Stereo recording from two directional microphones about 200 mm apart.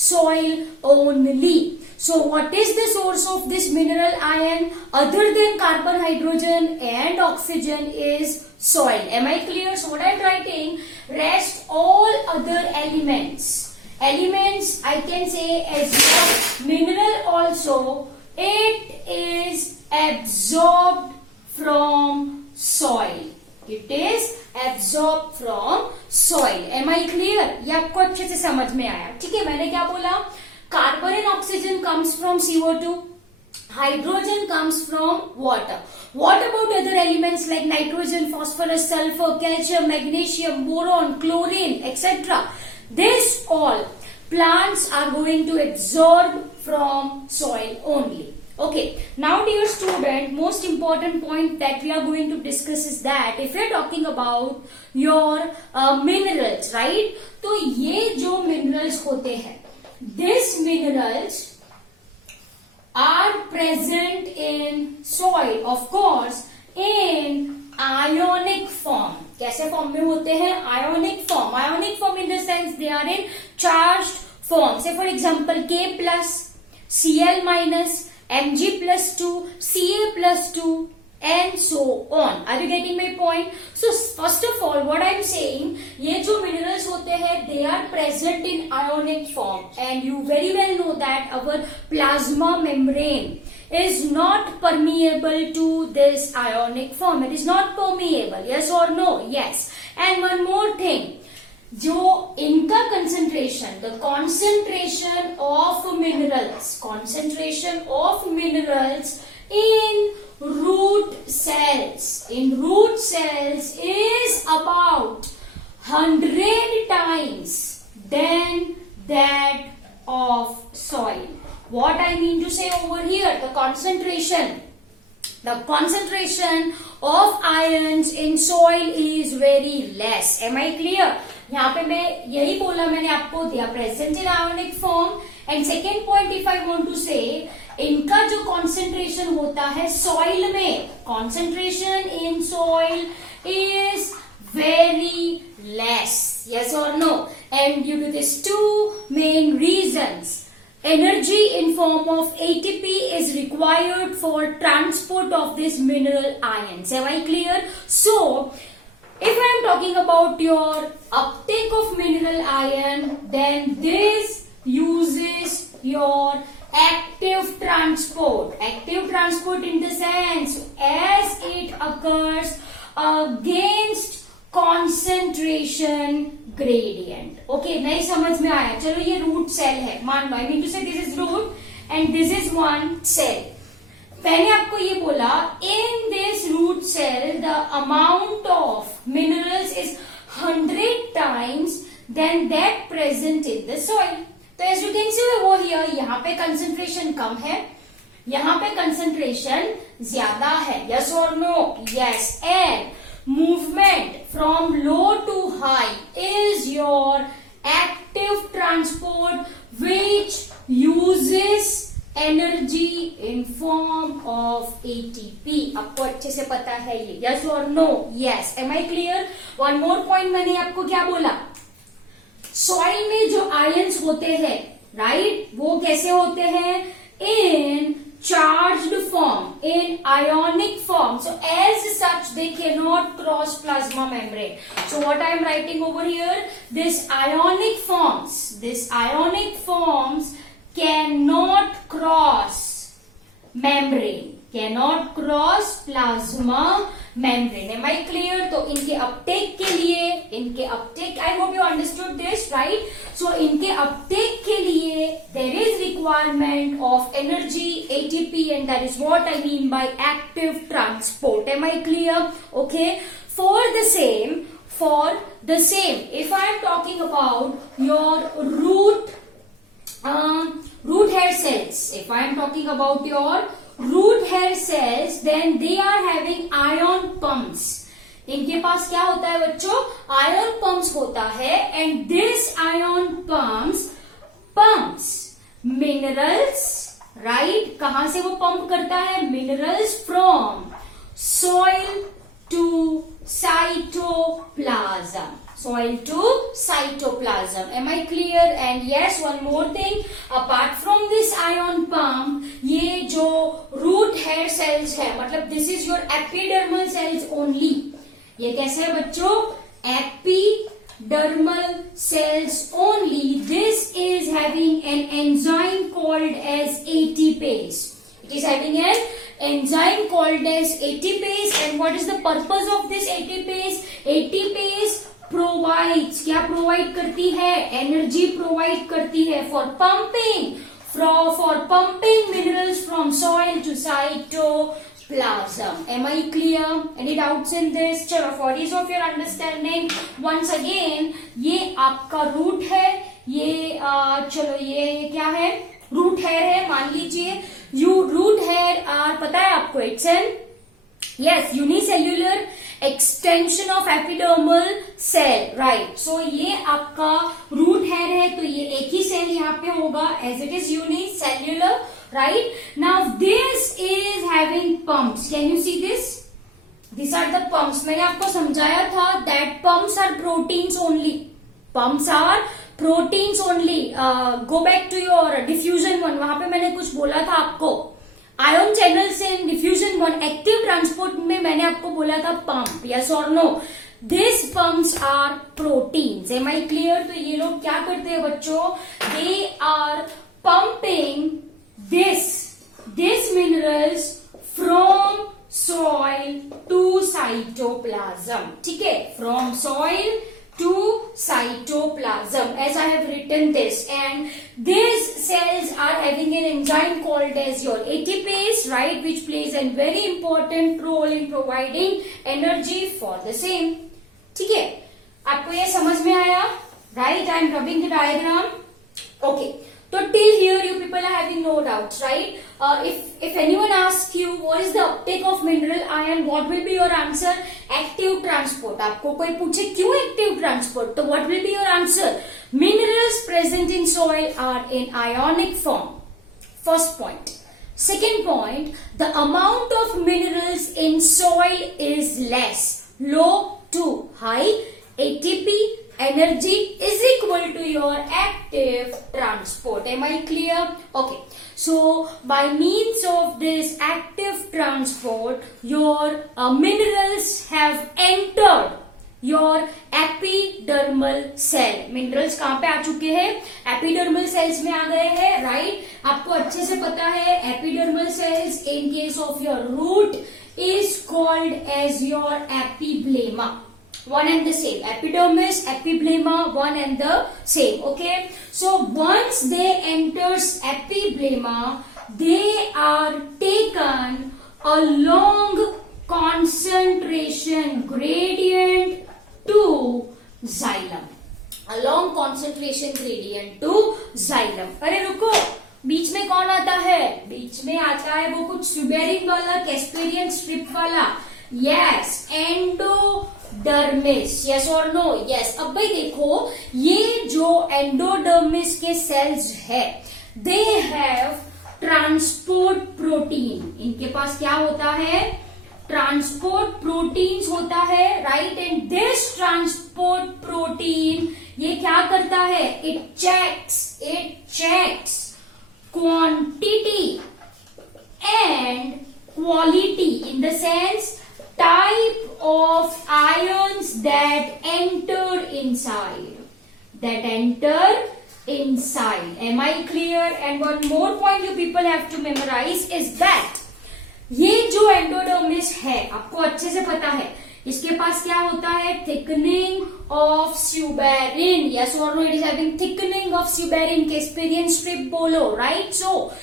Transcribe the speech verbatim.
soil only. So what is the source of this mineral iron other than carbon, hydrogen and oxygen is soil. Am I clear? So what I am writing, rest all other elements. Elements I can say as well, mineral also, it is absorbed from soil. It is absorbed from soil. Am I clear? ये आपको अच्छे से समझ में आया? ठीक है, मैंने क्या बोला? Carbon and oxygen comes from C O two. Hydrogen comes from water. What about other elements like nitrogen, phosphorus, sulfur, calcium, magnesium, boron, chlorine, et cetera? This all plants are going to absorb from soil only. Okay, now dear student, most important point that we are going to discuss is that if we are talking about your uh, minerals, right? तो ये जो minerals होते हैं, these minerals are present in soil, of course, in ionic form. कैसे form में होते हैं? Ionic form. Ionic form in the sense they are in charged form. Say for example, K plus, Cl minus, Mg plus two, Ca plus two, and so on. Are you getting my point? So first of all, what I am saying, ये जो minerals होते हैं, they are present in ionic form, and you very well know that our plasma membrane is not permeable to this ionic form. It is not permeable. Yes or no? Yes. And one more thing, जो इनका concentration, the concentration of minerals, concentration of minerals in root cells, in root cells is about one hundred times than that of soil. What I mean to say over here, the concentration, the concentration of ions in soil is very less. Am I clear? यहाँ पे मैं यही बोला मैंने आपको, they are present in ionic form. And second point, if I want to say, इनका जो concentration होता है soil में, concentration in soil is very less. Yes or no? And due to these two main reasons, energy in form of A T P is required for transport of this mineral ions. Am I clear? So, if I am talking about your uptake of mineral ion, then this uses your active transport. Active transport in the sense as it occurs against concentration gradient. Okay, नहीं समझ में आया? चलो ये root cell है, मान लो, I mean to say this is root and this is one cell. मैंने आपको ये बोला, in this root cell the amount of minerals is one hundred times than that present in the soil. तो as you can see over here, यहाँ पे concentration कम है, यहाँ पे concentration ज्यादा है. Yes or no? Yes. And movement from low to high is your active transport, which uses energy in form of A T P. आपको अच्छे से पता है ये. Yes or no? Yes. Am I clear? One more point, मैंने आपको क्या बोला, soil में जो ions होते हैं, right, वो कैसे होते हैं? In charged form, in ionic form. So as such they cannot cross plasma membrane. So what I am writing over here, this ionic forms, this ionic forms cannot cross membrane, cannot cross plasma membrane. Am I clear? तो इनके uptake के लिए, इनके uptake, I hope you understood this, right? So इनके uptake के लिए there is requirement of energy, A T P, and that is what I mean by active transport. Am I clear? Okay. For the same, for the same, if I am talking about your root, um, root hair cells, if I am talking about your root hair cells, then they are having ion pumps. इनके पास क्या होता है बच्चों? Ion pumps होता है, and this ion pumps pumps minerals, right? कहाँ से वो pump करता है? Minerals from soil to cytoplasm. Soil to cytoplasm. Am I clear? And yes, one more thing. Apart from this ion pump, ये जो root hair cells है, मतलब this is your epidermal cells only. ये कैसे है बच्चों? Epidermal cells only. This is having an enzyme called as A T Pase. It is having an enzyme called as A T Pase. And what is the purpose of this A T Pase? A T Pase provides, क्या provide करती है? Energy provide करती है for pumping, for, for pumping minerals from soil to cytoplasm. Am I clear? Any doubts in this? चलो, for ease of your understanding, once again, ये आपका root है, ये आ, चलो ये क्या है? Root hair है, मान लीजिए. You root hair are, पता है आपको? It's an yes unicellular extension of epidermal cell, right? So ये आपका root hair है, तो ये एक ही cell यहाँ पे होगा, as it is unicellular, right? Now this is having pumps. Can you see this? These are the pumps. मैंने आपको समझाया था that pumps are proteins only. Pumps are proteins only. Uh, go back to your diffusion one. वहां पे मैंने कुछ बोला था आपको. Ion channels in diffusion one, active transport में मैंने आपको बोला था pump. Yes or no? These pumps are proteins. Am I clear? तो ये लोग क्या करते हैं बच्चों? They are pumping this this minerals from soil to cytoplasm. ठीक है? From soil to cytoplasm, as I have written this, and these cells are having an enzyme called as your A T Pase, right, which plays a very important role in providing energy for the same. ठीक है? आपको ये समझ में आया? Right? I am rubbing the diagram. Okay. So till here you people are having no doubts, right? Uh, if if anyone asks you what is the uptake of mineral iron, what will be your answer? Active transport. आपको कोई पूछे क्यों active transport, तो what will be your answer? Minerals present in soil are in ionic form. First point. Second point, the amount of minerals in soil is less. Low to high. A T P energy is equal to your active transport. Am I clear? Okay. So by means of this active transport, your uh, minerals have entered your epidermal cell. Minerals कहाँ पे आ चुके हैं? Epidermal cells में आ गए हैं, right? आपको अच्छे से पता है epidermal cells in case of your root is called as your epiblema. One and the same. Epidermis, epiblema, one and the same. Okay. So once they enters epiblema, they are taken along concentration gradient to xylem. Along concentration gradient to xylem. अरे रुको, बीच में कौन आता है? बीच में आता है वो कुछ सुबेरिन वाला, कैस्पेरियन स्ट्रिप वाला. Yes, endo dermis. यस और नो? यस. अब भाई देखो, ये जो एंडोडर्मिस के सेल्स है, दे हैव ट्रांसपोर्ट प्रोटीन. इनके पास क्या होता है? ट्रांसपोर्ट प्रोटीन्स होता है, right? And this transport protein ये क्या करता है? It checks it checks quantity and quality in the sense type of ions that enter inside, that enter inside. Am I clear? And one more point you people have to memorize is that ये जो endodermis है, आपको अच्छे से पता है, इसके पास क्या होता है? Thickening of suberin. यस और no? It is having thickening of suberin. Casparian strip बोलो, राइट? सो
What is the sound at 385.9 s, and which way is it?
A woman's voice, 10° right (ahead or behind).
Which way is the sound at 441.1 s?
Centre (ahead or behind).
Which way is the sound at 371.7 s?
10° right (ahead or behind).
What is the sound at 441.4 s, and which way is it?
Speech, 15° right (ahead or behind).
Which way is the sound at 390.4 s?
10° right (ahead or behind).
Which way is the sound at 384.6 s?
10° right (ahead or behind).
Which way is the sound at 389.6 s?
5° right (ahead or behind).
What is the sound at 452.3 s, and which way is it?
Speech, 10° right (ahead or behind).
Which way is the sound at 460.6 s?
10° right (ahead or behind).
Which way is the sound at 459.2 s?
10° right (ahead or behind).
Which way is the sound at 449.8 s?
15° right (ahead or behind).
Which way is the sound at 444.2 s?
10° right (ahead or behind).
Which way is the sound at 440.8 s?
10° right (ahead or behind).